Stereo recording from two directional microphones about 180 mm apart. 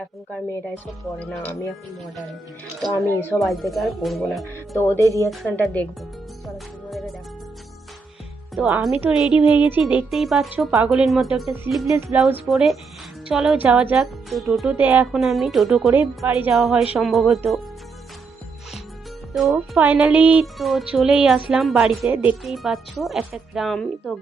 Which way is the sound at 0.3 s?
5° left (ahead or behind).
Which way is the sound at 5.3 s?
Centre (ahead or behind).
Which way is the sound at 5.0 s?
20° right (ahead or behind).